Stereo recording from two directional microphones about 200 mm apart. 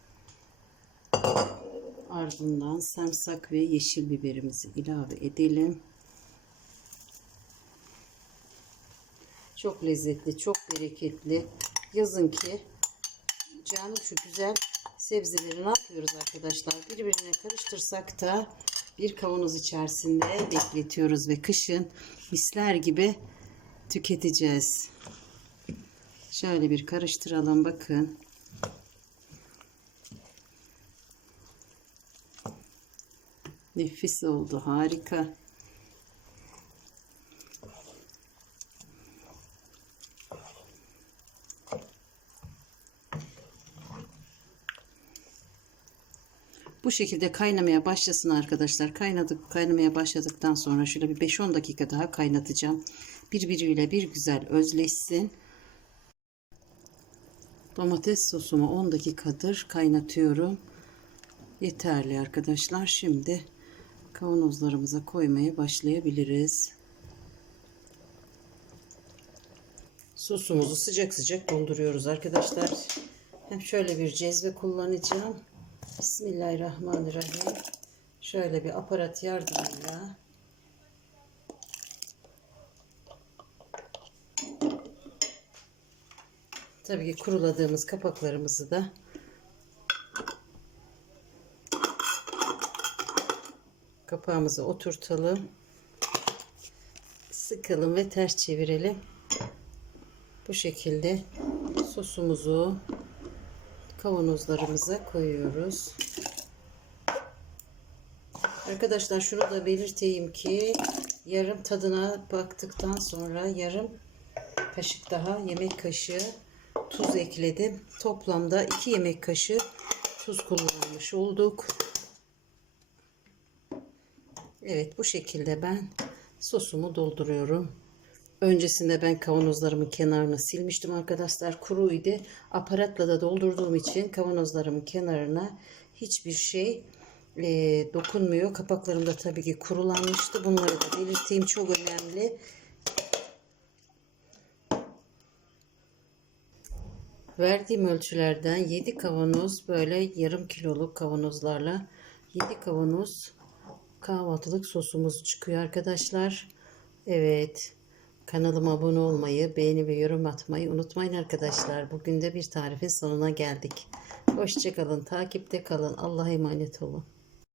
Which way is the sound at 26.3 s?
50° right (ahead or behind).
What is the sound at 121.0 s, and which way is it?
Speech, 45° right (ahead or behind).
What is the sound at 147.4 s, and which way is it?
Speech, 35° right (ahead or behind).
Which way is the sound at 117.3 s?
50° right (ahead or behind).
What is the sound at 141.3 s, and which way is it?
Speech, 50° right (ahead or behind).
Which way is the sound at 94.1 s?
50° right (ahead or behind).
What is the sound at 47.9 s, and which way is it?
Speech, 50° right (ahead or behind).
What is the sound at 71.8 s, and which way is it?
Speech, 40° right (ahead or behind).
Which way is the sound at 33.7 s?
50° right (ahead or behind).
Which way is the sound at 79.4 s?
5° right (ahead or behind).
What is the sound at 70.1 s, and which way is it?
Speech, 45° right (ahead or behind).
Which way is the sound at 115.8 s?
45° right (ahead or behind).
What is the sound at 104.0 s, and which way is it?
Speech, 45° right (ahead or behind).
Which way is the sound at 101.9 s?
35° right (ahead or behind).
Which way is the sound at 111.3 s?
30° right (ahead or behind).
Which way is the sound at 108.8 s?
35° right (ahead or behind).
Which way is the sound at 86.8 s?
50° right (ahead or behind).